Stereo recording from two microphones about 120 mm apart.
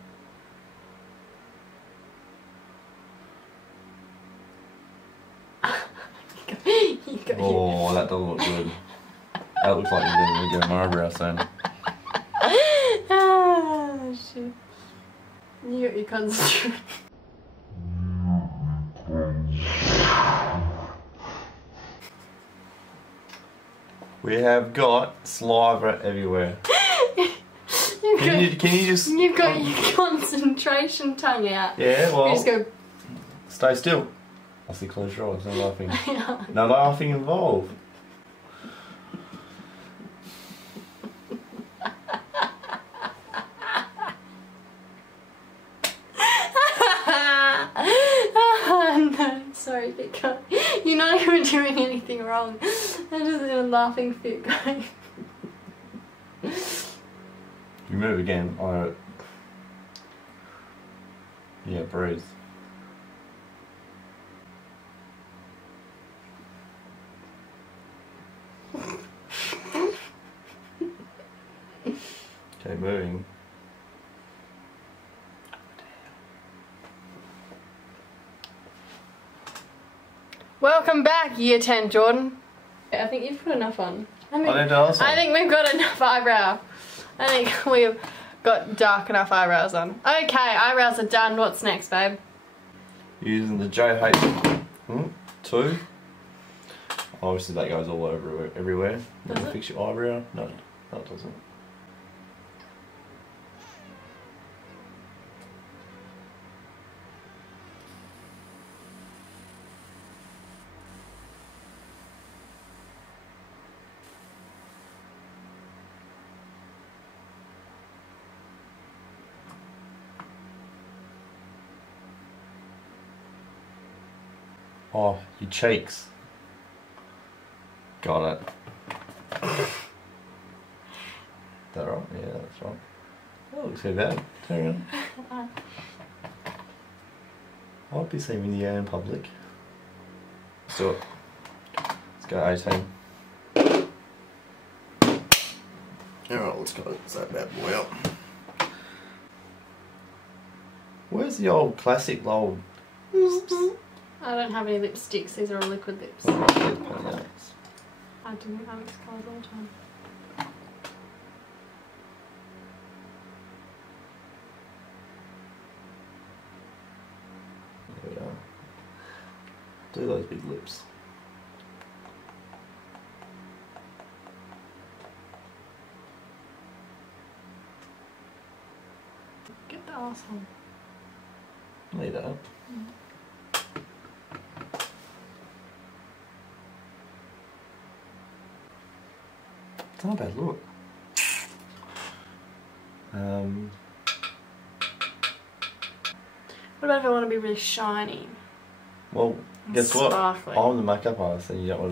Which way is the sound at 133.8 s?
5° right (ahead or behind).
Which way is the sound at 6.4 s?
10° left (ahead or behind).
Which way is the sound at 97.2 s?
10° right (ahead or behind).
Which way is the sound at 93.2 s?
10° right (ahead or behind).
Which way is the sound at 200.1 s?
10° left (ahead or behind).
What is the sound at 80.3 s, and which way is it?
A woman's voice, 10° left (ahead or behind).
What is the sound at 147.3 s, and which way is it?
Speech, 15° right (ahead or behind).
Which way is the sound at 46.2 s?
15° left (ahead or behind).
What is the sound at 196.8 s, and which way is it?
A woman's voice, 10° left (ahead or behind).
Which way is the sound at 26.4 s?
15° left (ahead or behind).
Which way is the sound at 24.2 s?
5° right (ahead or behind).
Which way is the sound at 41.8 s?
10° left (ahead or behind).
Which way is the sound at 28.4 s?
15° right (ahead or behind).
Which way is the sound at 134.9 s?
15° left (ahead or behind).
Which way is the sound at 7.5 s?
5° left (ahead or behind).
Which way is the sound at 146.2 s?
15° right (ahead or behind).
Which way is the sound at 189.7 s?
5° right (ahead or behind).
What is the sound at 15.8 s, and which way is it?
Sneeze, 5° left (ahead or behind).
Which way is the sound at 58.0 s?
Centre (ahead or behind).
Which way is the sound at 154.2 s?
10° left (ahead or behind).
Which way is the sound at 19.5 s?
20° left (ahead or behind).